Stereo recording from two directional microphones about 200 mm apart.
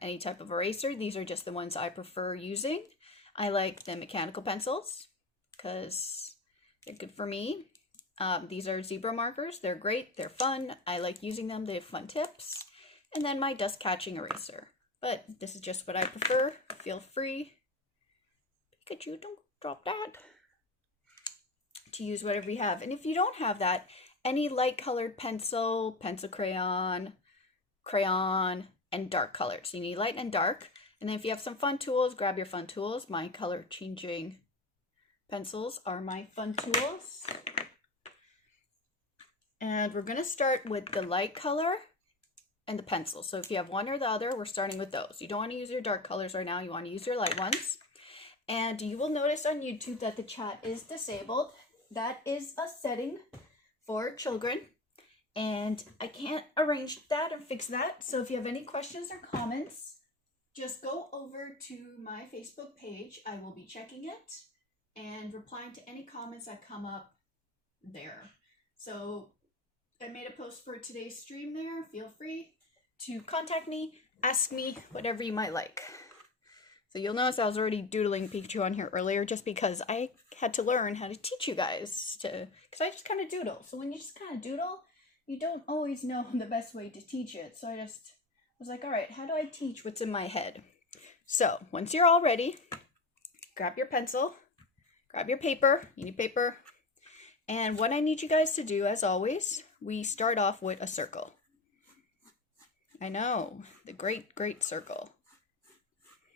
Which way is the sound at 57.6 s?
40° left (ahead or behind).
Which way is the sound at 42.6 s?
30° left (ahead or behind).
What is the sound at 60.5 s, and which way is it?
Speech, 35° left (ahead or behind).